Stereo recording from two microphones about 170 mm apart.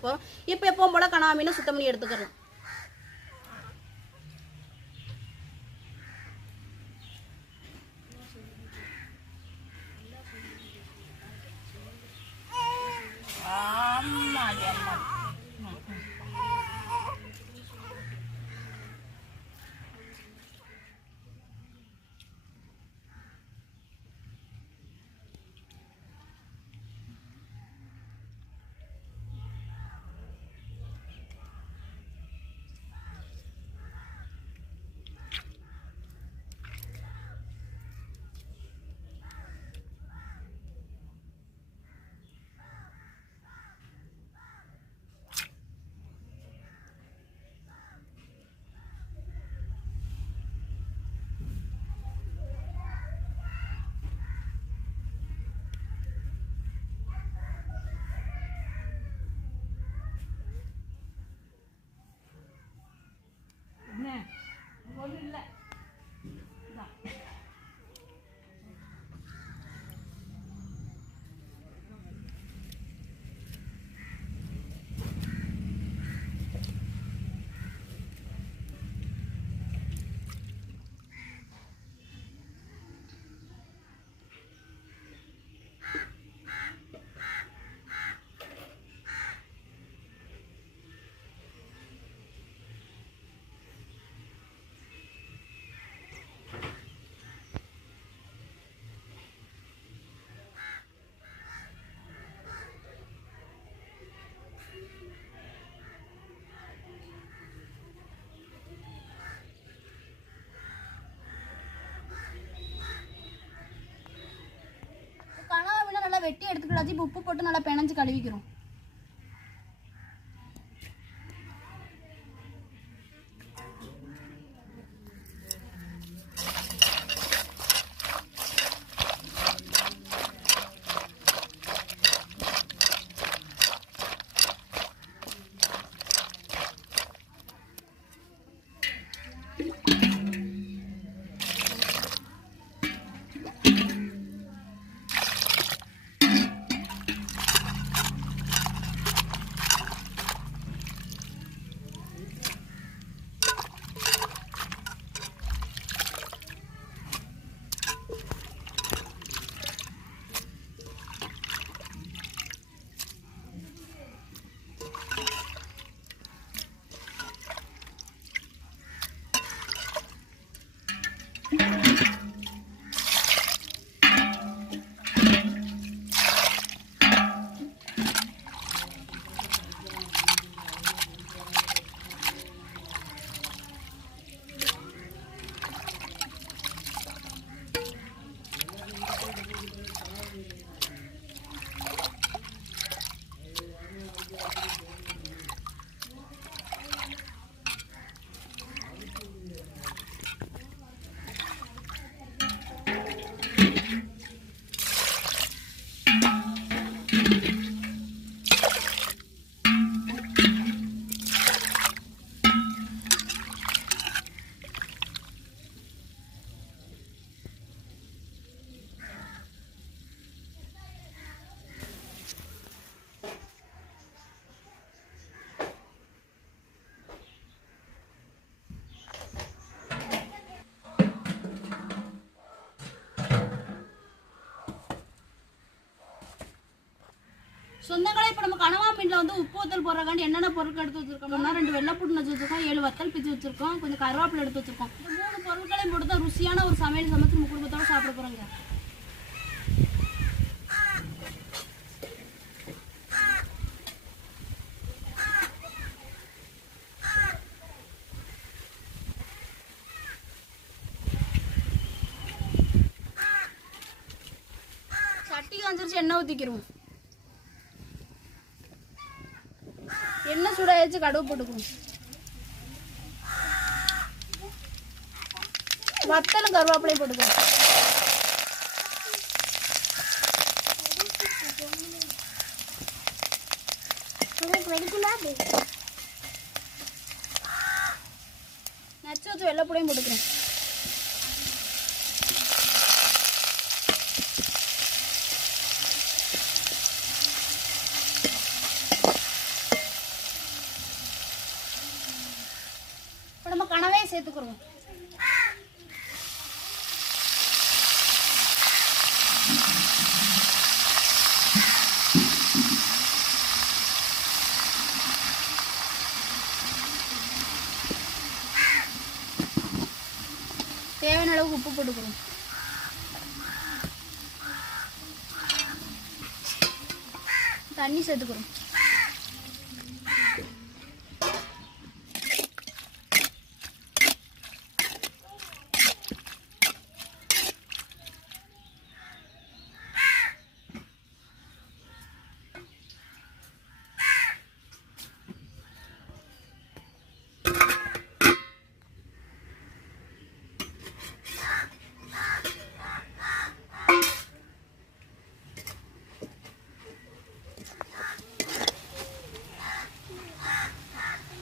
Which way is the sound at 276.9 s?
15° right (ahead or behind).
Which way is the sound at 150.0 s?
5° left (ahead or behind).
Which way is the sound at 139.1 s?
75° right (ahead or behind).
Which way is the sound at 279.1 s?
25° right (ahead or behind).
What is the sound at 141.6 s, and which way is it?
Water, 15° right (ahead or behind).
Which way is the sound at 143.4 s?
70° right (ahead or behind).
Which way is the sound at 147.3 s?
Centre (ahead or behind).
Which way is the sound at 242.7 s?
Centre (ahead or behind).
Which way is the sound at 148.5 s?
Centre (ahead or behind).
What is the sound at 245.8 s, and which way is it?
A woman's voice, centre (ahead or behind).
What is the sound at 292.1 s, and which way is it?
Frying, 25° right (ahead or behind).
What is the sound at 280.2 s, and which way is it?
Crow, 20° right (ahead or behind).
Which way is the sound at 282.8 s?
15° right (ahead or behind).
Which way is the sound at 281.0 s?
20° right (ahead or behind).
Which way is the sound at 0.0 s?
5° right (ahead or behind).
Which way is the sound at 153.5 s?
Centre (ahead or behind).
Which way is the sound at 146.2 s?
70° right (ahead or behind).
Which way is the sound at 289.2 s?
10° right (ahead or behind).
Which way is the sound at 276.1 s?
5° right (ahead or behind).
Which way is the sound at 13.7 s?
10° right (ahead or behind).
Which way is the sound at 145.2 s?
15° right (ahead or behind).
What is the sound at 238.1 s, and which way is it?
A woman's voice, centre (ahead or behind).